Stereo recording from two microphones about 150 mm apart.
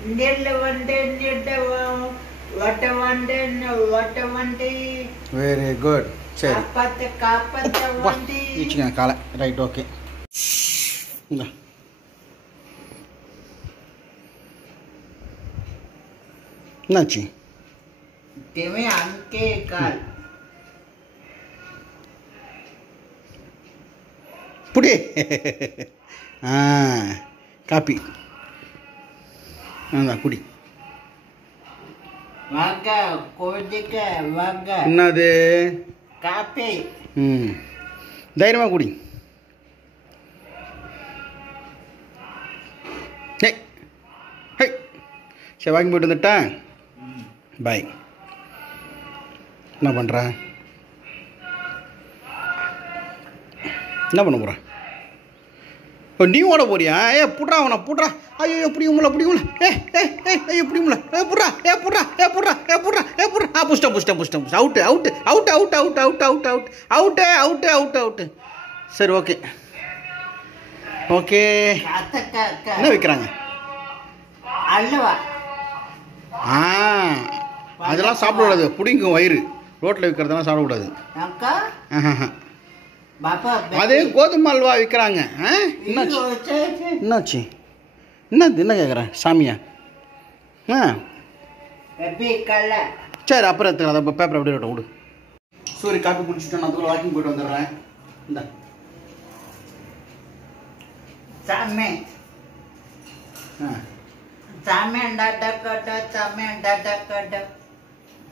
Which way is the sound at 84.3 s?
25° left (ahead or behind).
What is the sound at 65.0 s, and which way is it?
A woman's voice, 30° left (ahead or behind).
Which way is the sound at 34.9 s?
20° left (ahead or behind).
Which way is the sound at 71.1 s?
5° left (ahead or behind).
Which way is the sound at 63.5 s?
35° left (ahead or behind).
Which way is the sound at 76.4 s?
10° left (ahead or behind).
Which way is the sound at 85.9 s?
30° left (ahead or behind).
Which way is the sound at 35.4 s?
5° left (ahead or behind).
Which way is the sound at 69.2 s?
15° left (ahead or behind).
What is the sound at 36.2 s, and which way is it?
Speech, 25° left (ahead or behind).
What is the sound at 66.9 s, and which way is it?
Speech, 25° left (ahead or behind).